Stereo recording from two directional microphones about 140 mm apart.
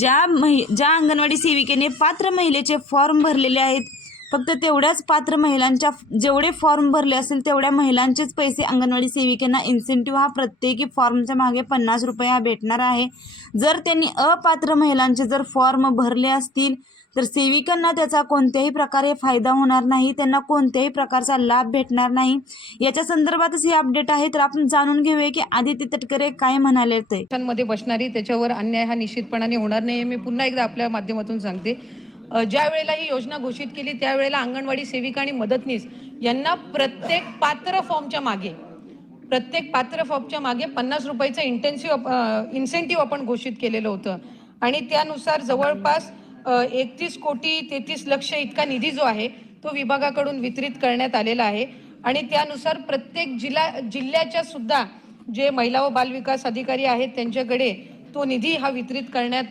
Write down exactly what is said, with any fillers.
ज्या महि ज्या अंगणवाडी सेविकेने पात्र महिलेचे फॉर्म भरलेले आहेत, फक्त तेवढ्याच पात्र महिलांच्या जेवढे फॉर्म भरले असेल तेवढ्या महिलांचेच पैसे अंगणवाडी सेविकांना इन्सेंटिव्ह हा प्रत्येकी फॉर्मच्या मागे पन्नास रुपये हा भेटणार आहे. जर त्यांनी अपात्र महिलांचे जर फॉर्म भरले असतील तर सेविकांना त्याचा कोणत्याही प्रकारे फायदा होणार नाही, त्यांना कोणत्याही प्रकारचा लाभ भेटणार नाही. याच्या संदर्भातच हे अपडेट आहे. तर आपण जाणून घेऊया की आदिती तटकरे काय म्हणाले ते. मध्ये बसणारी त्याच्यावर अन्याय हा निश्चितपणाने होणार नाही. मी पुन्हा एकदा आपल्या माध्यमातून सांगते, ज्या वेळेला ही योजना घोषित केली त्यावेळेला अंगणवाडी सेविका आणि मदतनीस यांना प्रत्येक पात्र फॉर्मच्या मागे प्रत्येक पात्र फॉर्मच्या मागे पन्नास रुपयाचं इंटेन्सिव्ह इन्सेंटिव्ह आपण घोषित केलेलं होतं आणि त्यानुसार जवळपास एकतीस कोटी तेहतीस लक्ष इतका निधी जो आहे तो विभागाकडून वितरित करण्यात आलेला आहे. आणि त्यानुसार प्रत्येक जिल्हा जिल्ह्याच्या सुद्धा जे महिला व बालविकास अधिकारी आहेत त्यांच्याकडे तो निधी हा वितरित करण्यात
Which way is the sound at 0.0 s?
60° left (ahead or behind).